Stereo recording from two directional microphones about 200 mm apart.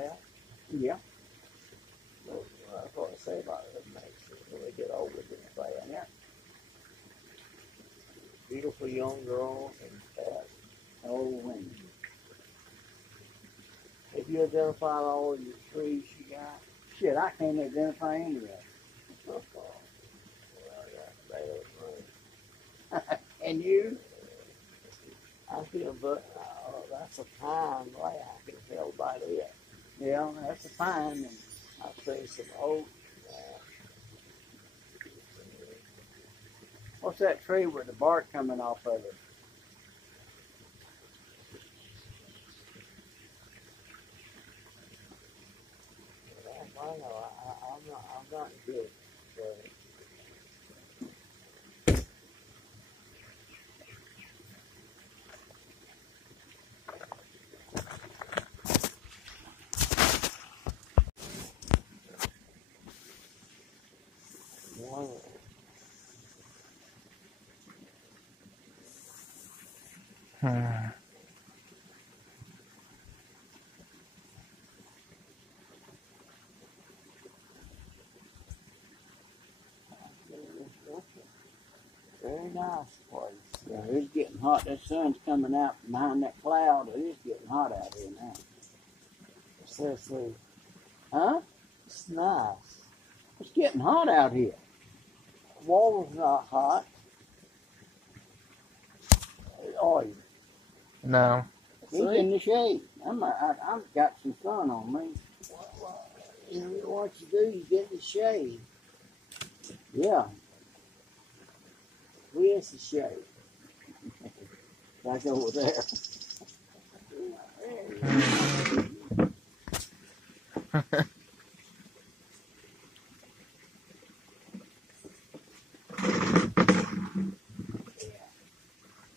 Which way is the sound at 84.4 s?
25° right (ahead or behind).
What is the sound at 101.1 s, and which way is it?
Speech, 25° right (ahead or behind).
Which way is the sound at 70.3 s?
20° right (ahead or behind).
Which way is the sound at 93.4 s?
10° right (ahead or behind).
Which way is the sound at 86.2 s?
25° right (ahead or behind).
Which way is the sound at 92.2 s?
35° right (ahead or behind).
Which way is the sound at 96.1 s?
20° right (ahead or behind).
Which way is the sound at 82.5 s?
15° right (ahead or behind).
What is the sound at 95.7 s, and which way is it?
Speech, 5° right (ahead or behind).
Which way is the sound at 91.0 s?
10° right (ahead or behind).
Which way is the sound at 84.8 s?
30° right (ahead or behind).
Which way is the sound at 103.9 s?
20° right (ahead or behind).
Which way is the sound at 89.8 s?
20° right (ahead or behind).